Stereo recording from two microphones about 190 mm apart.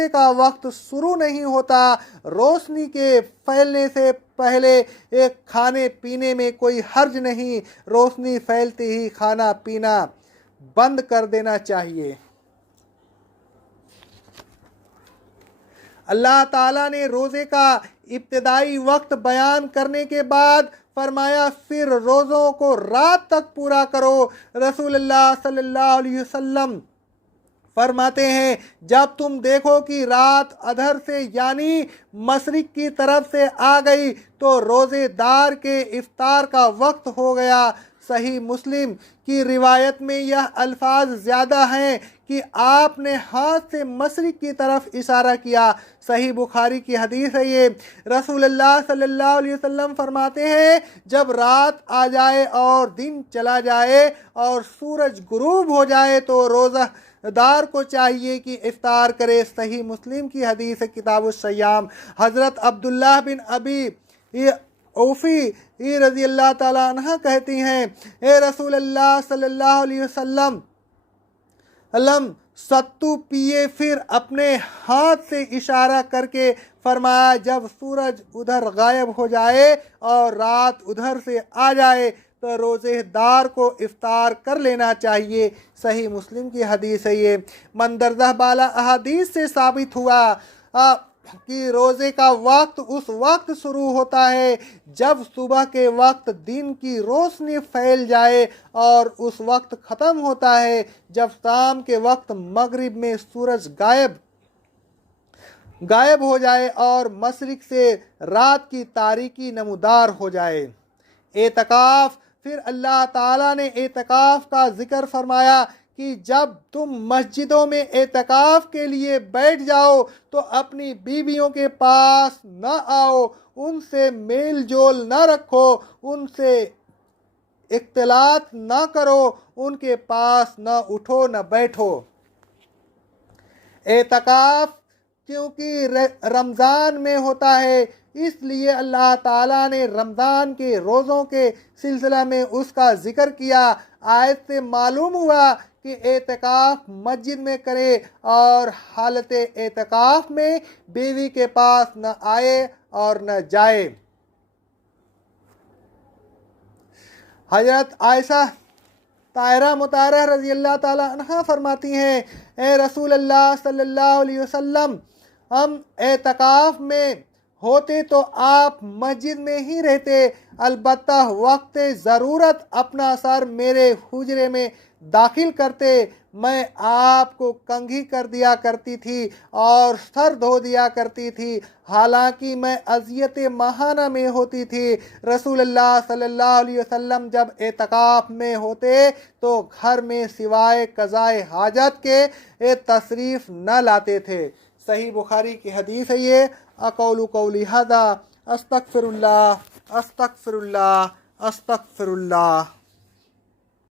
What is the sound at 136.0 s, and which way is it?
Speech, 20° left (ahead or behind).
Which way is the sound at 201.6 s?
15° left (ahead or behind).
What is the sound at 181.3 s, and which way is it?
Speech, 20° left (ahead or behind).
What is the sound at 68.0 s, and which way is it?
Speech, 20° left (ahead or behind).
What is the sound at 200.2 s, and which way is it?
Speech, centre (ahead or behind).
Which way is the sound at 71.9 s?
20° left (ahead or behind).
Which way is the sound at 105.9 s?
20° left (ahead or behind).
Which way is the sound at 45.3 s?
15° left (ahead or behind).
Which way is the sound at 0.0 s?
20° left (ahead or behind).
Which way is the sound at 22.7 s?
20° left (ahead or behind).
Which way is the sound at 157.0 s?
20° left (ahead or behind).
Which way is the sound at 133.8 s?
20° left (ahead or behind).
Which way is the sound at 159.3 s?
20° left (ahead or behind).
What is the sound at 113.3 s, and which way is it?
Speech, 20° left (ahead or behind).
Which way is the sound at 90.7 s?
20° left (ahead or behind).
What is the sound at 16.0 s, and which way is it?
Speech, 20° left (ahead or behind).